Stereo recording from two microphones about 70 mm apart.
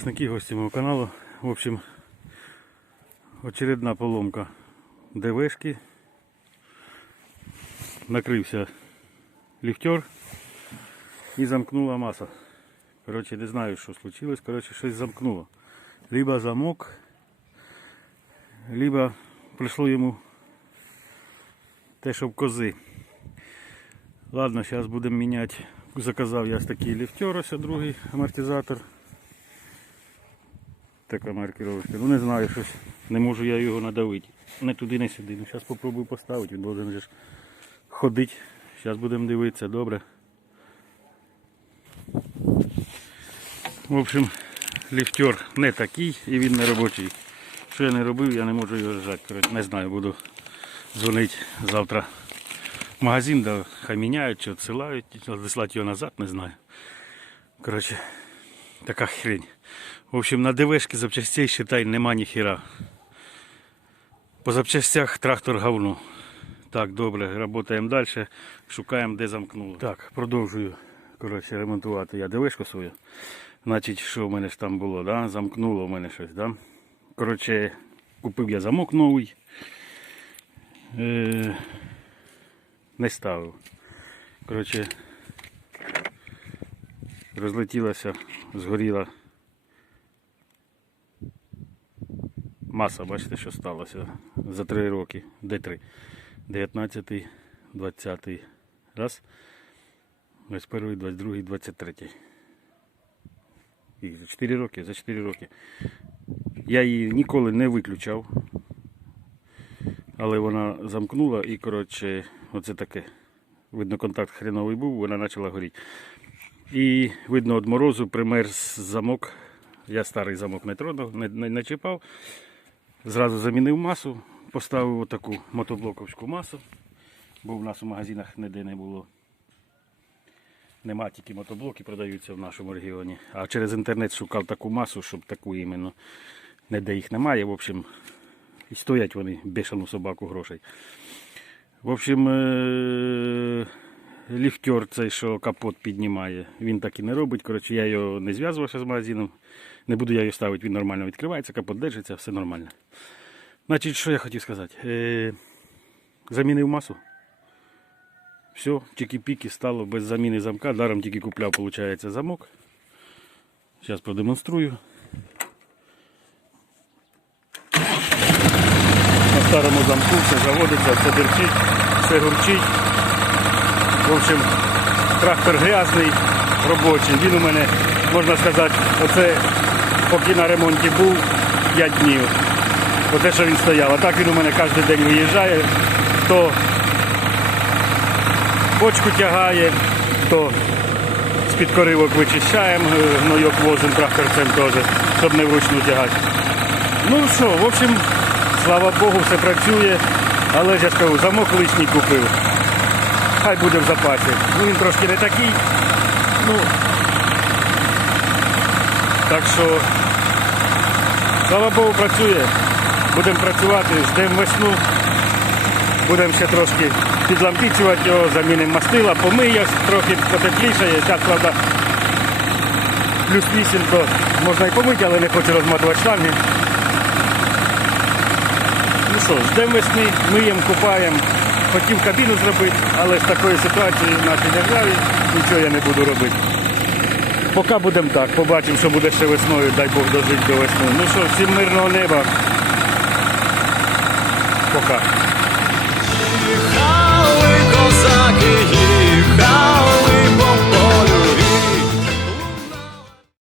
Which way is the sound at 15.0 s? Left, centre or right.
Left.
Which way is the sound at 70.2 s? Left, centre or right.
Left.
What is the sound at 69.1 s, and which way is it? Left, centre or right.
Speech, centre.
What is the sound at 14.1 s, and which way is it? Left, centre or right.
Speech, left.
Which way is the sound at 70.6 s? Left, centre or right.
Left.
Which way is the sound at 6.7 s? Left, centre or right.
Left.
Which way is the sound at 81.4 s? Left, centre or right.
Centre.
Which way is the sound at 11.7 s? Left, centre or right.
Left.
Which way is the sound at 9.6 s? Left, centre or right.
Centre.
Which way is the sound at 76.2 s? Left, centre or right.
Left.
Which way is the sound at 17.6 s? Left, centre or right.
Left.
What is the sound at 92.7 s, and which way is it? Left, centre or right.
Speech, centre.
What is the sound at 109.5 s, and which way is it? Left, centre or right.
Speech, centre.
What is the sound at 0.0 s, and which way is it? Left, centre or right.
Speech, left.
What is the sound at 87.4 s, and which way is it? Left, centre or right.
Speech, centre.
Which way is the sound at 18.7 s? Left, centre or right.
Left.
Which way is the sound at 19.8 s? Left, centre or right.
Left.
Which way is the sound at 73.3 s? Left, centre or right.
Centre.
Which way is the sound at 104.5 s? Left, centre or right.
Centre.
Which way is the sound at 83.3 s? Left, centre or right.
Left.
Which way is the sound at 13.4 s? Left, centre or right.
Centre.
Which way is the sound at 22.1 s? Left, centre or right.
Left.